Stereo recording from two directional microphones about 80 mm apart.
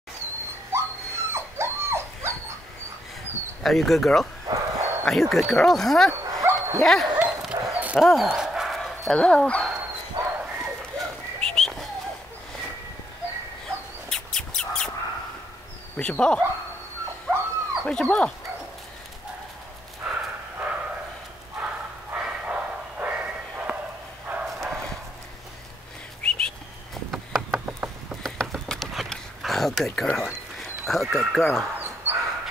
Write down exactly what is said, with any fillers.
Are you a good girl? Are you a good girl, huh? Yeah? Oh, hello. Where's your ball? Where's your ball? Oh, good girl. Oh, good girl.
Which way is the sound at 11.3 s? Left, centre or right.
Centre.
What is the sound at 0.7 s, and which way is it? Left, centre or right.
Dog, right.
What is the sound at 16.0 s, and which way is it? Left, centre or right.
Speech, centre.